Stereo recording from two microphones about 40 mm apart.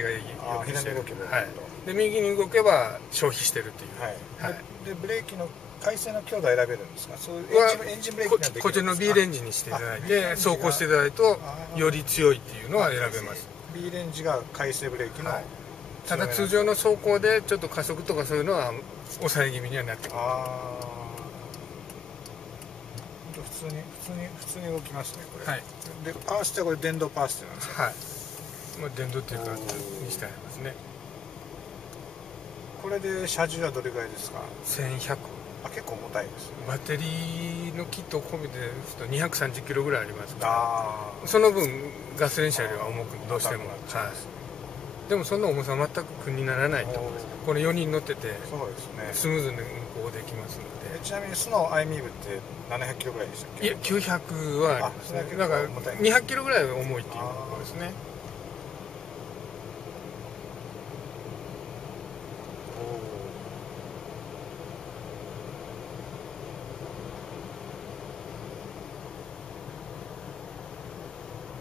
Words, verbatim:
左に動けば、はい、で右に動けば消費してるっていう、はいはい、でブレーキの回線の強度を選べるんですか？そういうエンジンブレーキができるんですか？こちらの B レンジにしていただいて走行していただいてより強いっていうのは選べます。 B レンジが回生ブレーキの、はい、ただ通常の走行でちょっと加速とかそういうのは抑え気味にはなってくる。ああ、普通に普通に普通に動きますねこれ、はい、でパワーステはこれ電動パワーステなんですか？はい、まあ、電動っていうかにしてありますね。これで車重はどれぐらいですか？せんひゃく。あ、結構重たいですね。バッテリーのキットを込めてにひゃくさんじゅっキロぐらいありますから、あその分ガソリン車よりは重くどうしても、はい、でもそんな重さ全く苦にならないと思います。これよにん乗っててそうですね、スムーズに運行できますので。ちなみにスノーアイミーブってななひゃくキロぐらいでしたっけ？いやきゅうひゃくはありますね。だからにひゃくキロぐらい重いっていうことですね。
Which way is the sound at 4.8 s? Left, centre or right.
Centre.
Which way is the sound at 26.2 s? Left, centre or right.
Centre.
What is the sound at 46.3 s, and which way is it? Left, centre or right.
Speech, centre.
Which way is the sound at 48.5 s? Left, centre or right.
Centre.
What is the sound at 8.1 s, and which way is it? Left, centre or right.
A man's voice, centre.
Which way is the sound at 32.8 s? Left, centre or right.
Centre.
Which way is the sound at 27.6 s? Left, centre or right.
Centre.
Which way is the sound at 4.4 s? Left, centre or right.
Centre.